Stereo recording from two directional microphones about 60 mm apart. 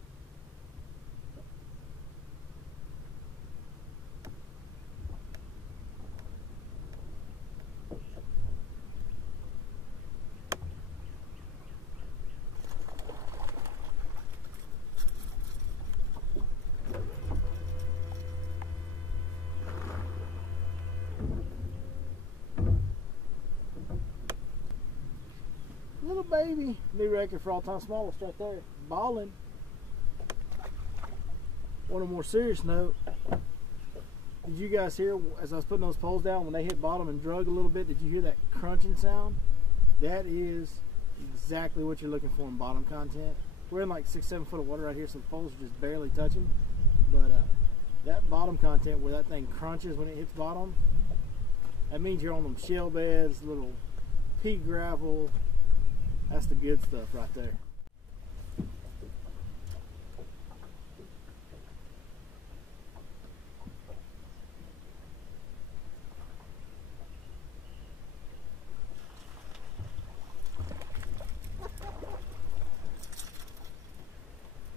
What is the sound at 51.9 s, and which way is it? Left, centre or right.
Speech, right.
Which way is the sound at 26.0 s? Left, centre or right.
Right.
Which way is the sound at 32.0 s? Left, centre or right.
Right.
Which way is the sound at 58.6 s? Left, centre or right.
Centre.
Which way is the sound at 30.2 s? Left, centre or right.
Right.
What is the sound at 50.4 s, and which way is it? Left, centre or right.
Speech, right.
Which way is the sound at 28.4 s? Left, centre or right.
Right.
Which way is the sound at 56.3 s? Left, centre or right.
Right.